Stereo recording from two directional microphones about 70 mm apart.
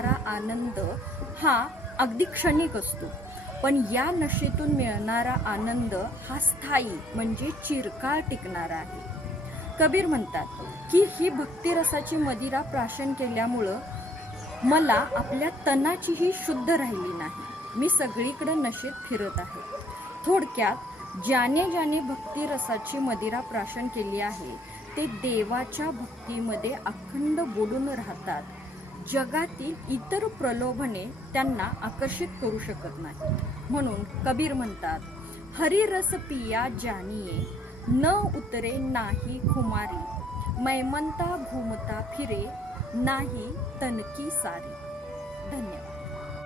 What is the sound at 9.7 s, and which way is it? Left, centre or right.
A woman's voice, right.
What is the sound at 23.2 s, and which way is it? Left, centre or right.
A woman's voice, right.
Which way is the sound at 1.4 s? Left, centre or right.
Right.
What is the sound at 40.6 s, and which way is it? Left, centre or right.
A woman's voice, right.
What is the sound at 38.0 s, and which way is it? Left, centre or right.
A woman's voice, right.